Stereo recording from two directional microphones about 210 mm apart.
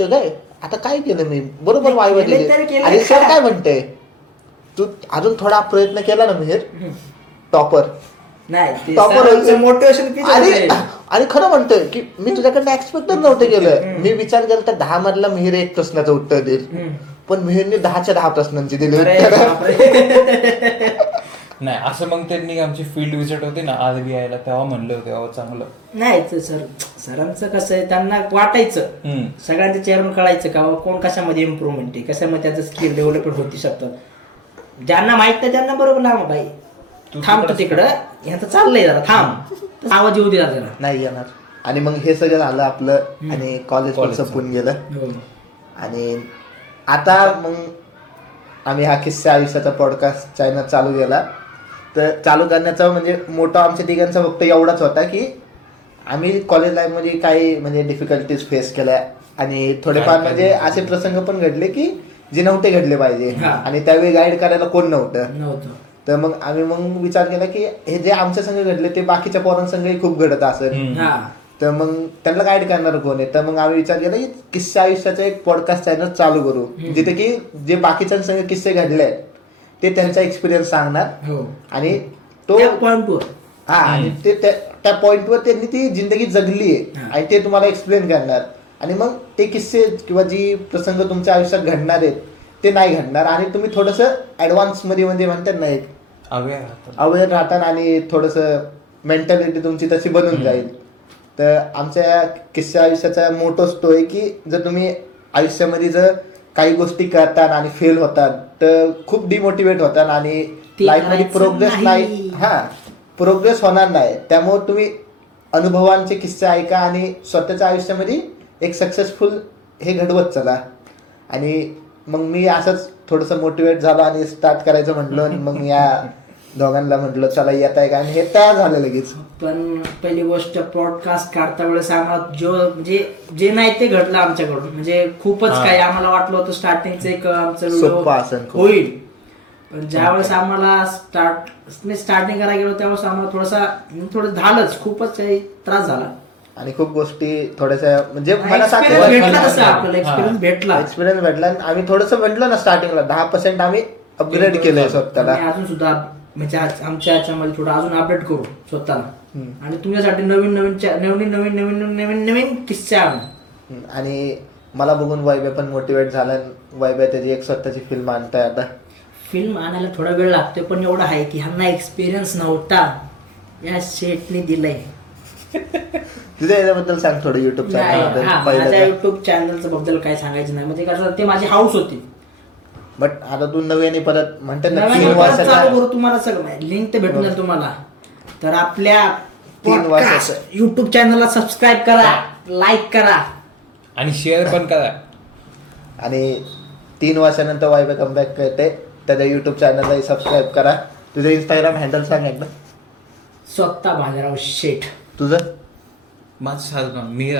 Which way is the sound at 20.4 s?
55° right (ahead or behind).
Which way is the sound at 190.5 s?
50° right (ahead or behind).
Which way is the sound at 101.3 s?
25° left (ahead or behind).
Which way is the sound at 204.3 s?
55° right (ahead or behind).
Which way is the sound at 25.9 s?
55° right (ahead or behind).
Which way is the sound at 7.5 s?
Centre (ahead or behind).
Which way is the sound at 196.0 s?
25° left (ahead or behind).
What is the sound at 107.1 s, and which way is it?
Speech, 30° left (ahead or behind).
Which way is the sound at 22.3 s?
35° right (ahead or behind).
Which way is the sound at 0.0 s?
20° left (ahead or behind).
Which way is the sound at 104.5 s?
35° left (ahead or behind).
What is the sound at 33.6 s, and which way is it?
A woman's voice, 55° right (ahead or behind).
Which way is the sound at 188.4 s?
60° right (ahead or behind).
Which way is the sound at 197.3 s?
25° left (ahead or behind).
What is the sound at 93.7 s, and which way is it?
Speech, 30° left (ahead or behind).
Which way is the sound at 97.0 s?
25° left (ahead or behind).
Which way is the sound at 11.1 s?
15° left (ahead or behind).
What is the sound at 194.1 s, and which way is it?
Speech, 25° right (ahead or behind).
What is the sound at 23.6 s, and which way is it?
Speech, 35° right (ahead or behind).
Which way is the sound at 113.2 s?
30° left (ahead or behind).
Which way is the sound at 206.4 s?
50° right (ahead or behind).